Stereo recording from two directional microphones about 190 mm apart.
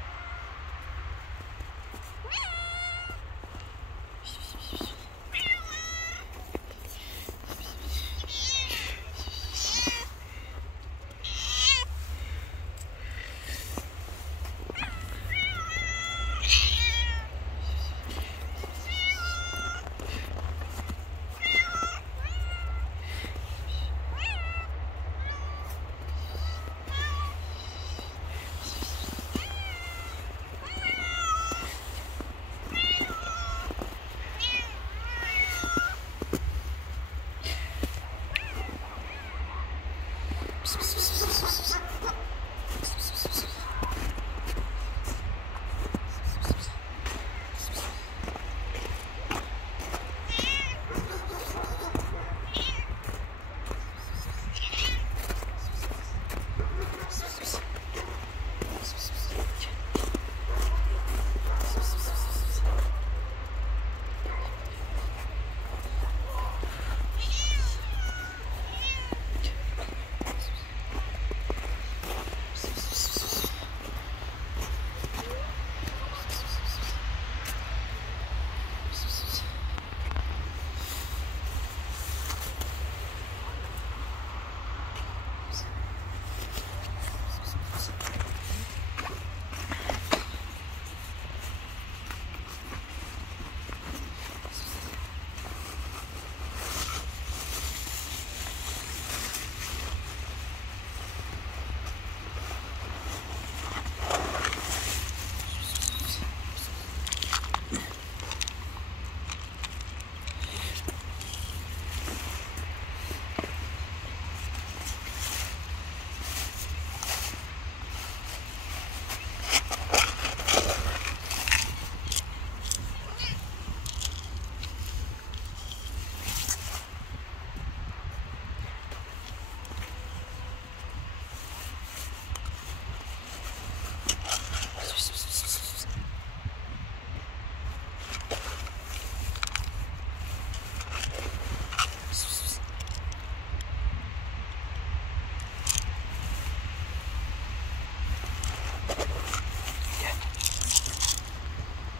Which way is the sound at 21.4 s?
15° right (ahead or behind).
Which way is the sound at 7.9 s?
5° right (ahead or behind).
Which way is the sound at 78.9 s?
25° right (ahead or behind).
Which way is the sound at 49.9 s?
Centre (ahead or behind).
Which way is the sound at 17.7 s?
Centre (ahead or behind).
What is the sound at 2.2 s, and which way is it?
Cat, 25° left (ahead or behind).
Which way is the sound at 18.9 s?
Centre (ahead or behind).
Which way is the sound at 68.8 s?
15° right (ahead or behind).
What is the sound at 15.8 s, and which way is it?
Cat, 5° right (ahead or behind).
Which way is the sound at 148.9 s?
Centre (ahead or behind).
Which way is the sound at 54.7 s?
25° right (ahead or behind).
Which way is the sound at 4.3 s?
5° right (ahead or behind).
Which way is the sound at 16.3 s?
50° right (ahead or behind).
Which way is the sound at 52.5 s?
25° right (ahead or behind).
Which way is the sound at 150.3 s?
40° right (ahead or behind).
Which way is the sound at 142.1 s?
30° right (ahead or behind).